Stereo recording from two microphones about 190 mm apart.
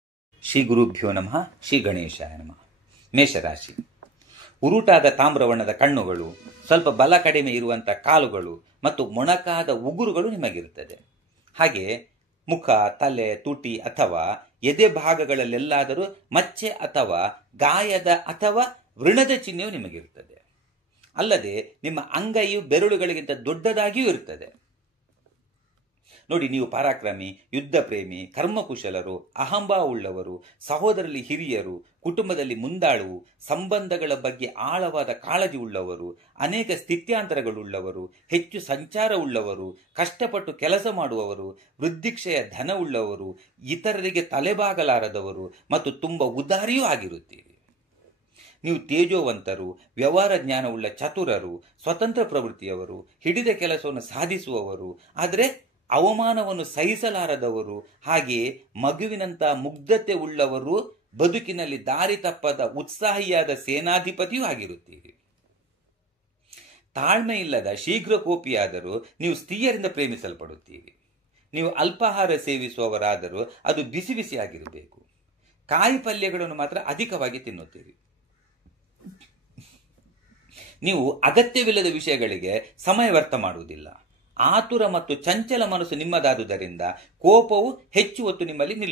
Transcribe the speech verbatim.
ಶ್ರೀ ಗುರುಭ್ಯೋ ನಮಃ. ಶ್ರೀ ಗಣೇಶಾಯ ನಮಃ. ಮೇಷರಾಶಿ. ಉರುಟಾದ ತಾಮ್ರವರ್ಣದ ಕಣ್ಣುಗಳು, ಸ್ವಲ್ಪ ಬಲ ಕಡಿಮೆ ಇರುವಂಥ ಕಾಲುಗಳು ಮತ್ತು ಮೊಣಕಾದ ಉಗುರುಗಳು ನಿಮಗಿರುತ್ತದೆ. ಹಾಗೆ ಮುಖ, ತಲೆ, ತುಟಿ ಅಥವಾ ಎದೆ ಭಾಗಗಳಲ್ಲೆಲ್ಲಾದರೂ ಮಚ್ಚೆ ಅಥವಾ ಗಾಯದ ಅಥವಾ ವೃಣದ ಚಿಹ್ನೆಯು ನಿಮಗಿರುತ್ತದೆ. ಅಲ್ಲದೆ ನಿಮ್ಮ ಅಂಗೈಯು ಬೆರಳುಗಳಿಗಿಂತ ದೊಡ್ಡದಾಗಿಯೂ ಇರುತ್ತದೆ. ನೋಡಿ, ನೀವು ಪರಾಕ್ರಮಿ, ಯುದ್ಧ ಪ್ರೇಮಿ, ಕರ್ಮಕುಶಲರು, ಅಹಂಭಾವ ಉಳ್ಳವರು, ಸಹೋದರಲ್ಲಿ ಹಿರಿಯರು, ಕುಟುಂಬದಲ್ಲಿ ಮುಂದಾಳುವು, ಸಂಬಂಧಗಳ ಬಗ್ಗೆ ಆಳವಾದ ಕಾಳಜಿ ಉಳ್ಳವರು, ಅನೇಕ ಸ್ಥಿತ್ಯಾಂತರಗಳುಳ್ಳವರು, ಹೆಚ್ಚು ಸಂಚಾರ ಉಳ್ಳವರು, ಕಷ್ಟಪಟ್ಟು ಕೆಲಸ ಮಾಡುವವರು, ವೃದ್ಧಿಕ್ಷಯ ಧನ ಉಳ್ಳವರು, ಇತರರಿಗೆ ತಲೆಬಾಗಲಾರದವರು ಮತ್ತು ತುಂಬ ಉದಾರಿಯೂ ಆಗಿರುತ್ತೀರಿ. ನೀವು ತೇಜೋವಂತರು, ವ್ಯವಹಾರ ಜ್ಞಾನವುಳ್ಳ ಚತುರರು, ಸ್ವತಂತ್ರ ಪ್ರವೃತ್ತಿಯವರು, ಹಿಡಿದ ಕೆಲಸವನ್ನು ಸಾಧಿಸುವವರು, ಆದರೆ ಅವಮಾನವನ್ನು ಸಹಿಸಲಾರದವರು, ಹಾಗೆಯೇ ಮಗುವಿನಂಥ ಮುಗ್ಧತೆ ಉಳ್ಳವರು, ಬದುಕಿನಲ್ಲಿ ದಾರಿ ತಪ್ಪದ ಉತ್ಸಾಹಿಯಾದ ಸೇನಾಧಿಪತಿಯೂ ಆಗಿರುತ್ತೀರಿ. ತಾಳ್ಮೆ ಇಲ್ಲದ ಶೀಘ್ರ ಕೋಪಿಯಾದರೂ ನೀವು ಸ್ತ್ರೀಯರಿಂದ ಪ್ರೇಮಿಸಲ್ಪಡುತ್ತೀರಿ. ನೀವು ಅಲ್ಪಾಹಾರ ಸೇವಿಸುವವರಾದರೂ ಅದು ಬಿಸಿ ಬಿಸಿಯಾಗಿರಬೇಕು. ಕಾಯಿ ಪಲ್ಯಗಳನ್ನು ಮಾತ್ರ ಅಧಿಕವಾಗಿ ತಿನ್ನುತ್ತೀರಿ. ನೀವು ಅಗತ್ಯವಿಲ್ಲದ ವಿಷಯಗಳಿಗೆ ಸಮಯ ವ್ಯರ್ಥ ಮಾಡುವುದಿಲ್ಲ. ಆತುರ ಮತ್ತು ಚಂಚಲ ಮನಸ್ಸು ನಿಮ್ಮದಾದುದರಿಂದ ಕೋಪವು ಹೆಚ್ಚು ಹೊತ್ತು ನಿಮ್ಮಲ್ಲಿ ನಿಲ್ಲುತ್ತದೆ.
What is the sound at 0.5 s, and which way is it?
Speech, 25° right (ahead or behind).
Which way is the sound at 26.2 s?
35° right (ahead or behind).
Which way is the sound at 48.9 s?
30° right (ahead or behind).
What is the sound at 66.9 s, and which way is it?
Speech, 40° right (ahead or behind).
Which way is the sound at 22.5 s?
30° right (ahead or behind).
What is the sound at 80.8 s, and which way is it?
Speech, 40° right (ahead or behind).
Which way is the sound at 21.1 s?
30° right (ahead or behind).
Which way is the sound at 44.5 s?
30° right (ahead or behind).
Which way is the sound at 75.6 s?
35° right (ahead or behind).